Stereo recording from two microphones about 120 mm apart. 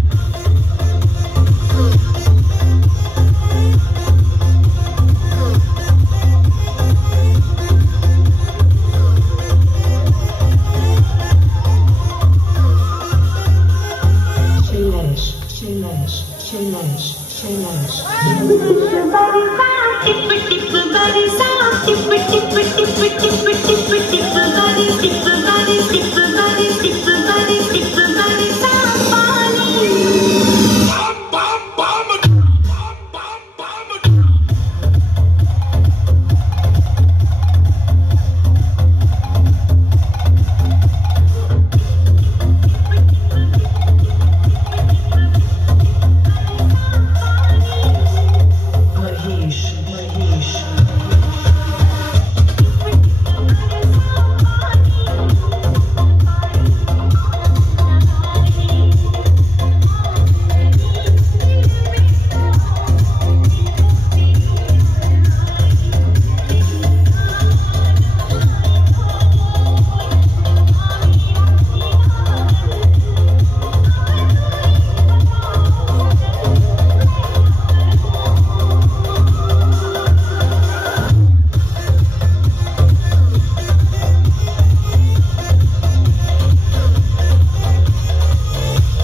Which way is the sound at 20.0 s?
15° right (ahead or behind).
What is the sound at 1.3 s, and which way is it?
Music, 20° right (ahead or behind).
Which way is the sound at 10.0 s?
15° right (ahead or behind).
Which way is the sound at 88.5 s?
20° right (ahead or behind).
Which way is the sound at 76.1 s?
20° right (ahead or behind).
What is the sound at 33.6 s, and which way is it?
Music, 15° right (ahead or behind).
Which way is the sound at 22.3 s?
15° right (ahead or behind).